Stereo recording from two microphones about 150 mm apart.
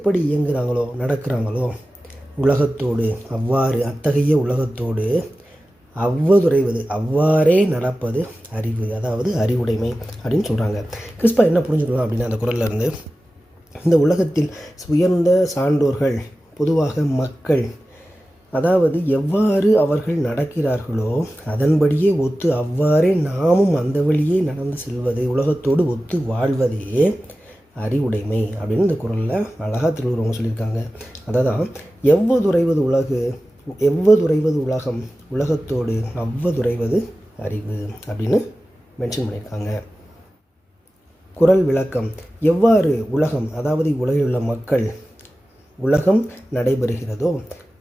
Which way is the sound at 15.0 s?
20° left (ahead or behind).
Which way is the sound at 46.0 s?
10° left (ahead or behind).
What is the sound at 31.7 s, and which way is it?
Speech, 15° left (ahead or behind).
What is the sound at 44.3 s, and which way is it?
Speech, 15° left (ahead or behind).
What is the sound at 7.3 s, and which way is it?
Speech, 10° left (ahead or behind).